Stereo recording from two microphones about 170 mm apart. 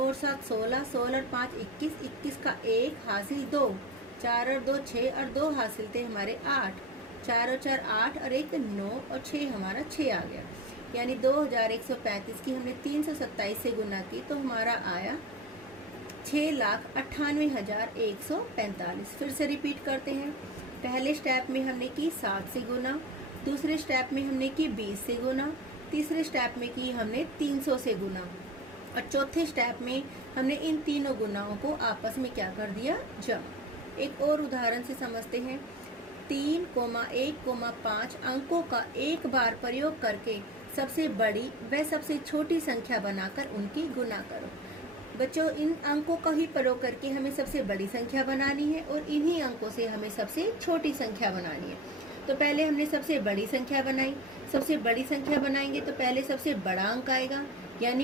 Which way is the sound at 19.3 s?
65° right (ahead or behind).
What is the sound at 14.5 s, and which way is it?
A woman's voice, 65° right (ahead or behind).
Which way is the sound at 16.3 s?
65° right (ahead or behind).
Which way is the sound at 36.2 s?
60° right (ahead or behind).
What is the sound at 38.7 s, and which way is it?
A woman's voice, 65° right (ahead or behind).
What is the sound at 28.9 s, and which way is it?
Speech, 60° right (ahead or behind).